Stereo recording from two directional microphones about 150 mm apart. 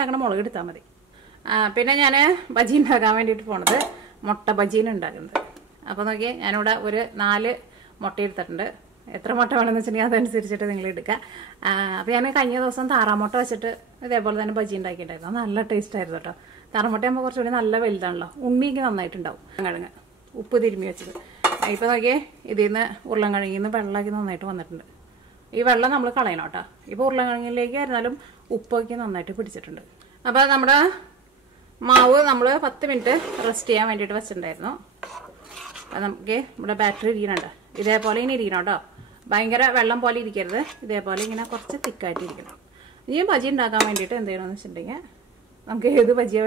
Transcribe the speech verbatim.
അങ്ങനെ മുളക് എടുത്താൽ മതി. പിന്നെ ഞാൻ ബജി ഉണ്ടാക്കാൻ വേണ്ടിയിട്ട് പോണത് മുട്ട ബജീന ഉണ്ടാക്കുന്നത്. അപ്പോൾ നോക്കിയാൽ ഞാനിവിടെ ഒരു നാല് മുട്ട എടുത്തിട്ടുണ്ട്. എത്ര മുട്ട വേണമെന്ന് വെച്ചിട്ടുണ്ടെങ്കിൽ അതനുസരിച്ചിട്ട് നിങ്ങൾ എടുക്കുക. അപ്പോൾ ഞാൻ കഴിഞ്ഞ ദിവസം താറാമുട്ട വെച്ചിട്ട് ഇതേപോലെ തന്നെ ബജി ഉണ്ടാക്കിയിട്ടുണ്ടായിരുന്നു. നല്ല ടേസ്റ്റ് ആയിരുന്നു കേട്ടോ. താറാമുട്ട ആകുമ്പോൾ കുറച്ചുകൂടി നല്ല വലുതാണല്ലോ, ഉണ്ണിക്ക് നന്നായിട്ടുണ്ടാവും. കിഴങ്ങ് ഉപ്പ് തിരുമ്മി വെച്ചത്. ഇപ്പോൾ നോക്കിയേ ഇതിൽ നിന്ന് ഉരുളൻകിഴങ്ങിൽ നിന്ന് വെള്ളമൊക്കെ നന്നായിട്ട് വന്നിട്ടുണ്ട്. ഈ വെള്ളം നമ്മൾ കളയണം കേട്ടോ. ഇപ്പോൾ ഉരുളൻകിഴങ്ങിലേക്ക് ആയിരുന്നാലും ഉപ്പൊക്കെ നന്നായിട്ട് പിടിച്ചിട്ടുണ്ട്. അപ്പോൾ നമ്മുടെ മാവ് നമ്മൾ പത്ത് മിനിറ്റ് റെസ്റ്റ് ചെയ്യാൻ വേണ്ടിയിട്ട് വെച്ചിട്ടുണ്ടായിരുന്നു. അത് നമുക്ക് ഇവിടെ ബാറ്ററി ഇരിക്കുന്നുണ്ട്. ഇതേപോലെ ഇങ്ങനെ ഇരിക്കണം കേട്ടോ. ഭയങ്കര വെള്ളം പോലെ ഇരിക്കരുത്. ഇതേപോലെ ഇങ്ങനെ കുറച്ച് തിക്കായിട്ട് ഇരിക്കണം. ഇനിയും ബജി ഉണ്ടാക്കാൻ വേണ്ടിയിട്ട് എന്ത് ചെയ്യണമെന്ന് വെച്ചിട്ടുണ്ടെങ്കിൽ നമുക്ക് ഏത് ബജിയാണ്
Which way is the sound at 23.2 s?
30° right (ahead or behind).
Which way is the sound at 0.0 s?
30° right (ahead or behind).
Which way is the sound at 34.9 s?
Centre (ahead or behind).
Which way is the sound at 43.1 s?
30° right (ahead or behind).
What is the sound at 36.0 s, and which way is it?
Speech, 30° right (ahead or behind).